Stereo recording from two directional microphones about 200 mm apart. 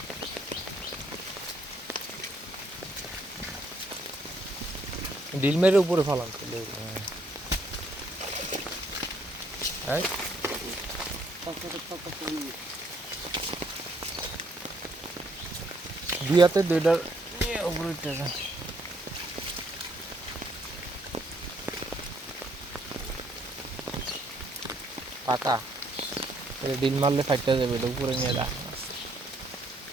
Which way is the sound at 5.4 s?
5° right (ahead or behind).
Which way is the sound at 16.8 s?
Centre (ahead or behind).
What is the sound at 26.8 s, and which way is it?
Speech, 25° right (ahead or behind).